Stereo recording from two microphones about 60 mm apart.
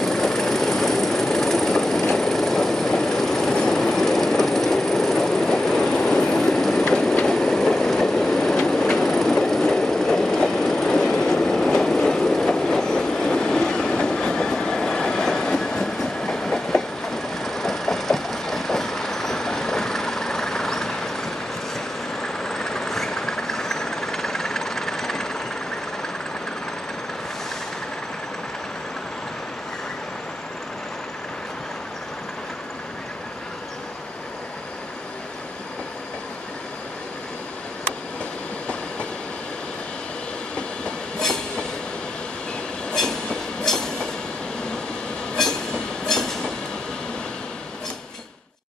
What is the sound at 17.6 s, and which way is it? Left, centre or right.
Vehicle, centre.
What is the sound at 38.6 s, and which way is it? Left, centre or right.
Train, centre.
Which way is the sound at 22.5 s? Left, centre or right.
Centre.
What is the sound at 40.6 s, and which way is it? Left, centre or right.
Train, centre.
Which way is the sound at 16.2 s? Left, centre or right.
Centre.